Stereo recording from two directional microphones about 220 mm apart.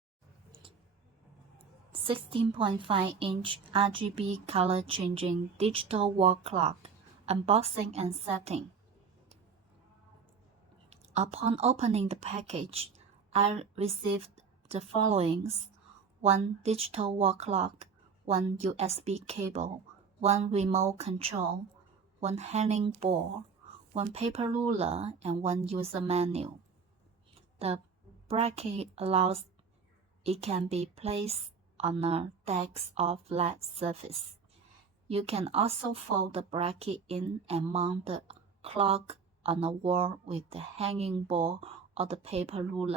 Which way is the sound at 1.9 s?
25° right (ahead or behind).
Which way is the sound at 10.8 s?
30° right (ahead or behind).